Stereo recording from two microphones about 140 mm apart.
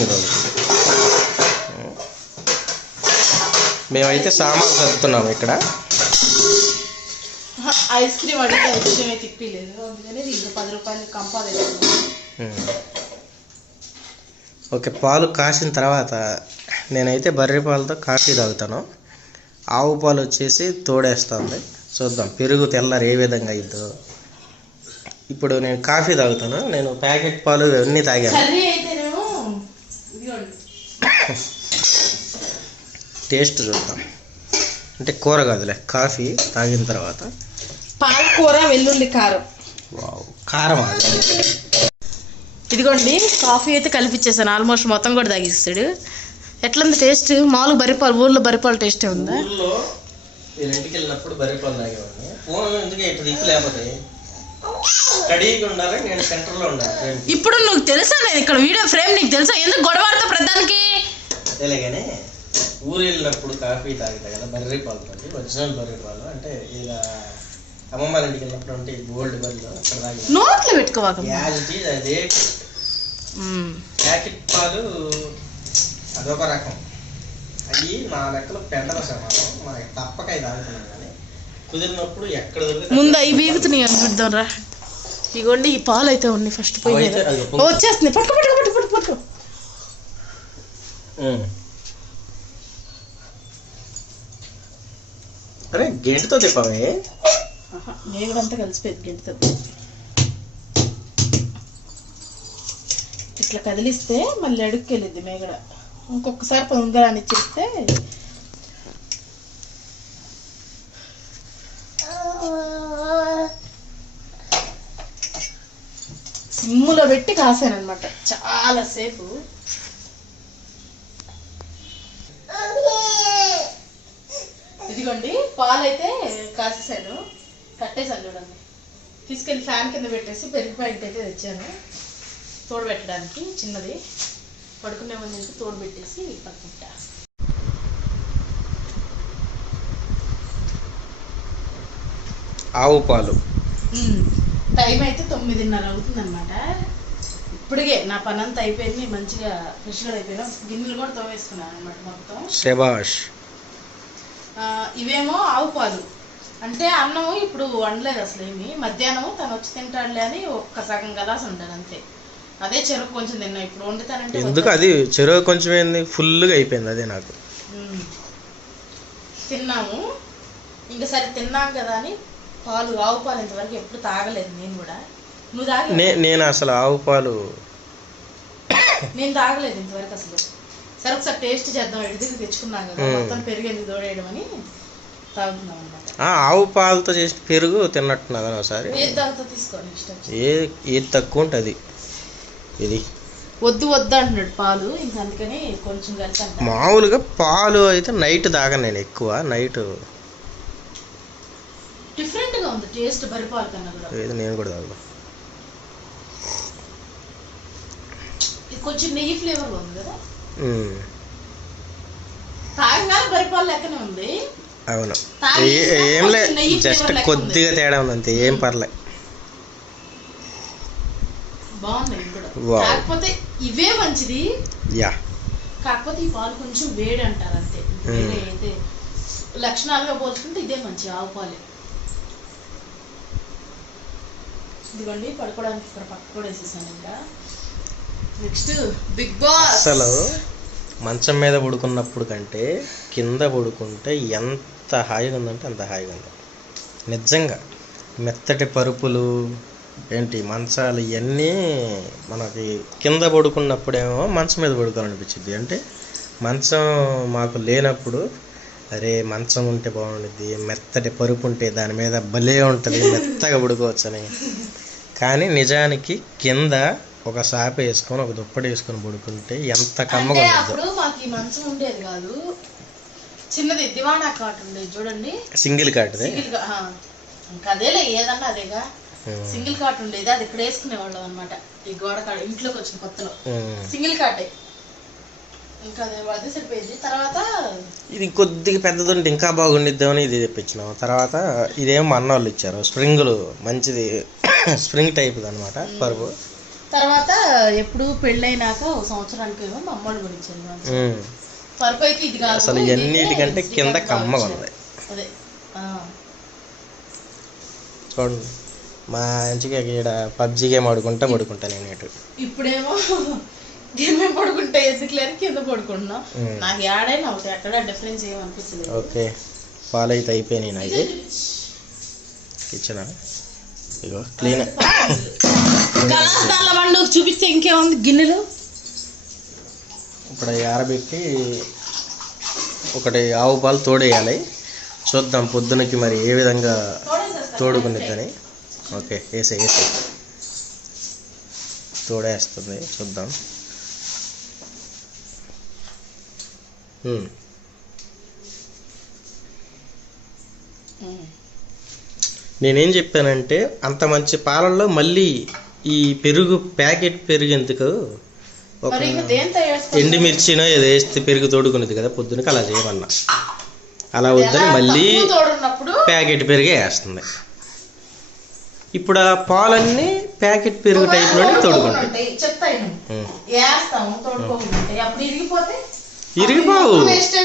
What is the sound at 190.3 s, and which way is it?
Speech, 15° right (ahead or behind).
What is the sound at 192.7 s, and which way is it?
Speech, 15° right (ahead or behind).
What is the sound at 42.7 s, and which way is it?
Speech, 20° right (ahead or behind).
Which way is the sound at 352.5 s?
Centre (ahead or behind).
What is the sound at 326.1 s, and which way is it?
Speech, 50° right (ahead or behind).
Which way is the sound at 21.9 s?
30° right (ahead or behind).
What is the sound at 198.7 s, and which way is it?
Speech, 20° right (ahead or behind).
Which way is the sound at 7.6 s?
10° left (ahead or behind).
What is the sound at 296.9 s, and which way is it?
A child's voice, 70° right (ahead or behind).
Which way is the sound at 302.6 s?
15° right (ahead or behind).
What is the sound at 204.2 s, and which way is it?
Speech, 20° right (ahead or behind).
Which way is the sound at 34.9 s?
5° right (ahead or behind).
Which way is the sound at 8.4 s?
5° right (ahead or behind).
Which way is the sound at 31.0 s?
20° right (ahead or behind).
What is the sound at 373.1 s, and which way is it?
Speech, centre (ahead or behind).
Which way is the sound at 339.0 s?
15° right (ahead or behind).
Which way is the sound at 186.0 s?
15° right (ahead or behind).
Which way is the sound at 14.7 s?
20° right (ahead or behind).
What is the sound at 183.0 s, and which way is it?
Speech, 15° right (ahead or behind).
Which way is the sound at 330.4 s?
10° right (ahead or behind).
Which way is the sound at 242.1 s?
15° right (ahead or behind).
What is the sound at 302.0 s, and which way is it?
A woman's voice, 35° right (ahead or behind).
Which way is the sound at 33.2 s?
25° right (ahead or behind).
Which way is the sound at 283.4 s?
15° right (ahead or behind).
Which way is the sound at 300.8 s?
10° right (ahead or behind).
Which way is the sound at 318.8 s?
20° right (ahead or behind).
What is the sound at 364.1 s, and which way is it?
Speech, centre (ahead or behind).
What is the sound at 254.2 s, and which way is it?
Speech, 15° right (ahead or behind).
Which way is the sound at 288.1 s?
15° right (ahead or behind).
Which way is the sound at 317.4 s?
25° left (ahead or behind).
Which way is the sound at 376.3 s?
Centre (ahead or behind).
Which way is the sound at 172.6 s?
5° right (ahead or behind).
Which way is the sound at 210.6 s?
20° right (ahead or behind).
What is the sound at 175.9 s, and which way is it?
Speech, 15° right (ahead or behind).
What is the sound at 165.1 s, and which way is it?
Speech, 15° right (ahead or behind).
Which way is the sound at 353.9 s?
5° right (ahead or behind).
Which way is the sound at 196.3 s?
20° right (ahead or behind).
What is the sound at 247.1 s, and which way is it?
Speech, 15° right (ahead or behind).